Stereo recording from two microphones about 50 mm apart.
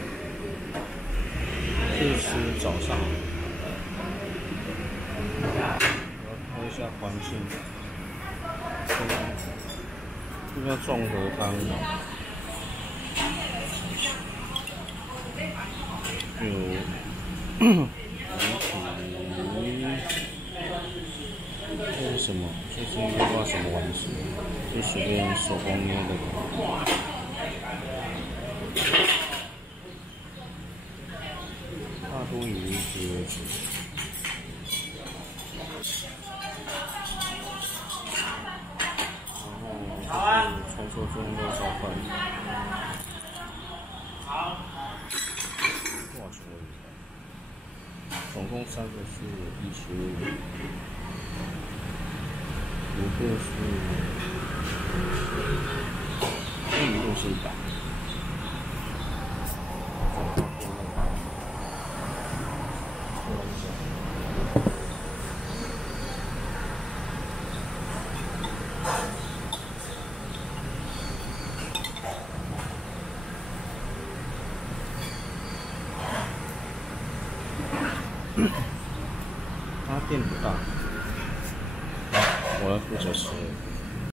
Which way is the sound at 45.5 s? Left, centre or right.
Centre.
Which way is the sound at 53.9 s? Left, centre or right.
Right.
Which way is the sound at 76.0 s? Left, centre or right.
Centre.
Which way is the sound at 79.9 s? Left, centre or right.
Centre.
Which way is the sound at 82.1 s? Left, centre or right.
Centre.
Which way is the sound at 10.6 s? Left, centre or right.
Right.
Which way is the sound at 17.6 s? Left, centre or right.
Right.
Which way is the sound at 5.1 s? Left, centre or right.
Centre.